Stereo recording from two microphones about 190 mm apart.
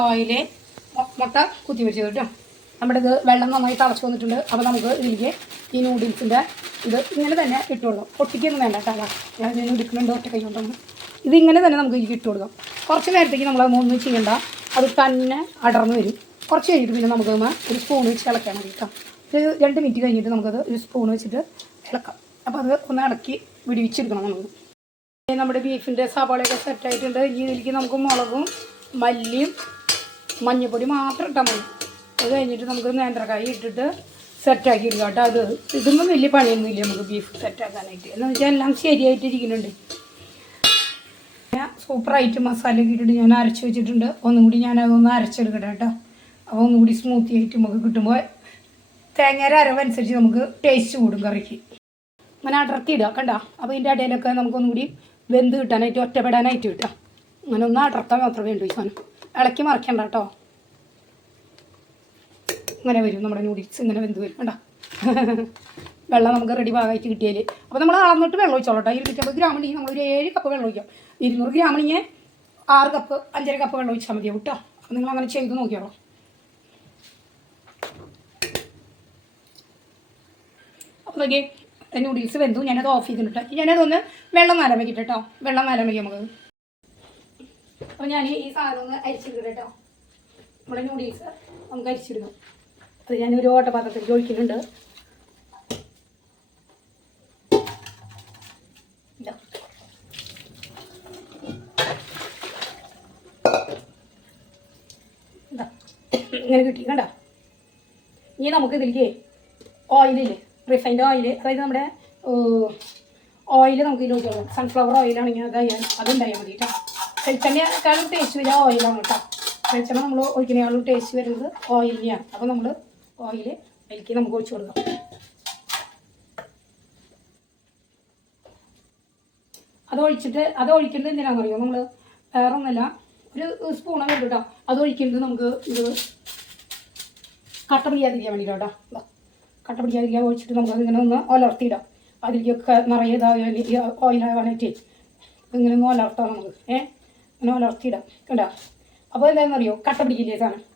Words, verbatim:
Oil മുട്ട കുത്തി വെച്ചത് കേട്ടോ. നമ്മുടെ ഇത് വെള്ളം നന്നായി തിളച്ച് വന്നിട്ടുണ്ട്. അപ്പോൾ നമുക്ക് ഇതിലേക്ക് ഈ നൂഡിൽസിൻ്റെ ഇത് ഇങ്ങനെ തന്നെ ഇട്ടുകൊള്ളു. ഒട്ടിക്കൊന്നും വേണ്ട കേട്ടോ. ഞാൻ ഇതിന് എടുക്കുന്നുണ്ട് ഒറ്റ കൈ കൊണ്ടാണ്. ഇതിങ്ങനെ തന്നെ നമുക്ക് ഇതിലേക്ക് ഇട്ട് കൊടുക്കാം. കുറച്ച് നേരത്തേക്ക് നമ്മളതൊന്നും ചെയ്യണ്ട, അത് തന്നെ അടർന്ന് വരും. കുറച്ച് കഴിഞ്ഞിട്ട് പിന്നെ നമുക്ക് ഒരു സ്പൂൺ വെച്ച് ഇളക്കാൻ മതി കേട്ടോ. ഒരു രണ്ട് മിനിറ്റ് കഴിഞ്ഞിട്ട് നമുക്കത് ഒരു സ്പൂൺ വെച്ചിട്ട് ഇളക്കാം. അപ്പോൾ അത് ഒന്ന് ഇളക്കി വിടിവിച്ചെടുക്കണം നമുക്ക്. നമ്മുടെ ബീഫിൻ്റെ സവാളയൊക്കെ സെറ്റായിട്ടുണ്ട്. ഇനി ഇതിലേക്ക് നമുക്ക് മുളകും മല്ലിയും മഞ്ഞൾപ്പൊടി മാത്രം ഇട്ടാൽ മതി. അത് കഴിഞ്ഞിട്ട് നമുക്ക് നേന്ത്രക്കായി ഇട്ടിട്ട് സെറ്റാക്കി എടുക്കാം കേട്ടോ. അത് ഇതൊന്നും വലിയ പണിയൊന്നുമില്ല നമുക്ക് ബീഫ് സെറ്റാക്കാനായിട്ട്. എന്ന് വെച്ചാൽ എല്ലാം ശരിയായിട്ടിരിക്കുന്നുണ്ട്. സൂപ്പറായിട്ട് മസാലയൊക്കെ ഇട്ടിട്ട് ഞാൻ അരച്ച് വെച്ചിട്ടുണ്ട്. ഒന്നും കൂടി ഞാൻ അതൊന്ന് അരച്ചെടുക്കട്ടെ കേട്ടോ. അപ്പോൾ ഒന്നും കൂടി സ്മൂത്തി ആയിട്ട് നമുക്ക് കിട്ടുമ്പോൾ തേങ്ങയുടെ അരവനുസരിച്ച് നമുക്ക് ടേസ്റ്റ് കൂടും കറിക്ക്. അങ്ങനെ അടർത്തിയിടുക കണ്ടോ. അപ്പോൾ ഇതിൻ്റെ ഇടയിലൊക്കെ നമുക്കൊന്നും കൂടി വെന്ത് കിട്ടാനായിട്ട് ഒറ്റപ്പെടാനായിട്ട് കിട്ടാം. അങ്ങനെ ഒന്ന് അടർത്താൻ മാത്രമേ വേണ്ടൂ ഈ സാധനം. ഇളക്കി മറിക്കണ്ട കേട്ടോ. ഇങ്ങനെ വരും നമ്മുടെ നൂഡിൽസ്, ഇങ്ങനെ വെന്ത് വരും കണ്ടോ. വെള്ളം നമുക്ക് റെഡി ഭാഗമായിട്ട് കിട്ടിയാൽ അപ്പോൾ നമ്മൾ അളന്നിട്ട് വെള്ളം ഒഴിച്ചോളൂ കേട്ടോ. ഇരുന്നൂറ്റമ്പത് ഗ്രാം ഉണ്ടെങ്കിൽ നമ്മളൊരു ഏഴ് കപ്പ് വെള്ളം ഒഴിക്കാം. ഇരുന്നൂറ് ഗ്രാം ഉണ്ടെങ്കിൽ ആറ് കപ്പ് അഞ്ചര കപ്പ് വെള്ളം ഒഴിച്ചാൽ മതിയാവും കേട്ടോ. അപ്പോൾ നിങ്ങൾ അങ്ങനെ ചെയ്ത് നോക്കിയോളൂ. അപ്പോൾ നോക്കിയേ നൂഡിൽസ് വെന്തു. ഞാനത് ഓഫ് ചെയ്തിട്ട് ഞാനതൊന്ന് വെള്ളം നാലാൻ വയ്ക്കട്ടെ കേട്ടോ. വെള്ളം നാലാൻ വയ്ക്കാം നമുക്ക്. അപ്പോൾ ഞാൻ ഈ സാധനം ഒന്ന് അരിച്ചെടുക്കട്ടെ കേട്ടോ. നമ്മുടെ നൂഡിൽസ് നമുക്ക് അരിച്ചെടുക്കാം. അത് ഞാനൊരു ഓട്ടപാത്രത്തിലേക്ക് ഒഴിക്കുന്നുണ്ട്. ഇങ്ങനെ കിട്ടി കണ്ടോ. ഇനി നമുക്ക് ഇതിലേക്ക് ഓയിലില്ലേ, റിഫൈൻഡ് ഓയിൽ, അതായത് നമ്മുടെ ഓയിൽ നമുക്ക് ഇതിൽ ഒഴിച്ചോളാം. സൺഫ്ലവർ ഓയിലാണെങ്കിൽ അതായാൽ അതുണ്ടായാൽ മതി കേട്ടോ. വെളിച്ചെണ്ണയേക്കാളും ടേസ്റ്റ് വരിക ഓയിലാണ് കേട്ടോ. വെളിച്ചെണ്ണ നമ്മൾ ഒഴിക്കുന്നതിനേക്കാളും ടേസ്റ്റ് വരുന്നത് ഓയിലിനെയാണ്. അപ്പോൾ നമ്മൾ ഓയിൽ അതിലേക്ക് നമുക്ക് ഒഴിച്ചു കൊടുക്കാം. അത് ഒഴിച്ചിട്ട് അത് ഒഴിക്കുന്നത് എന്തിനാണെന്ന് അറിയുമോ? നമ്മൾ വേറെ ഒന്നല്ല, ഒരു സ്പൂണൊക്കെ ഉണ്ട് കേട്ടോ. അത് ഒഴിക്കുന്നത് നമുക്ക് ഇത് കട്ട പിടിക്കാതിരിക്കാൻ വേണ്ടിയിട്ടോ കേട്ടോ. കട്ട പിടിക്കാതിരിക്കാൻ ഒഴിച്ചിട്ട് നമുക്ക് അതിങ്ങനെ ഒന്ന് ഒലർത്തിയിടാം. അതിലേക്കൊക്കെ നിറയെ ഇതായ ഓയിലാവാനായിട്ട് ഇങ്ങനെ ഒന്ന് ഒലർത്താം നമുക്ക്. ഏഹ് ഇങ്ങനെ ഒലർത്തിയിടാം കേട്ടോ. അപ്പോൾ എന്താണെന്നറിയോ, കട്ട പിടിക്കില്ലേ സാധനം.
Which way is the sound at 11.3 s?
5° right (ahead or behind).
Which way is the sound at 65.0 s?
Centre (ahead or behind).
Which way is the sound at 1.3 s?
15° right (ahead or behind).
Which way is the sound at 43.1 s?
5° left (ahead or behind).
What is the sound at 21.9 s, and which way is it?
A woman's voice, 10° right (ahead or behind).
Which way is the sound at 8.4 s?
10° right (ahead or behind).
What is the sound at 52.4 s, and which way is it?
Speech, 5° left (ahead or behind).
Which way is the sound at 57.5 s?
Centre (ahead or behind).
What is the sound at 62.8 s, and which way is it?
Speech, 5° right (ahead or behind).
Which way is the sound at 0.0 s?
5° right (ahead or behind).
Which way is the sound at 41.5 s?
Centre (ahead or behind).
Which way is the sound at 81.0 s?
Centre (ahead or behind).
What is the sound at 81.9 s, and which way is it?
A woman's voice, centre (ahead or behind).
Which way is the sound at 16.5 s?
20° right (ahead or behind).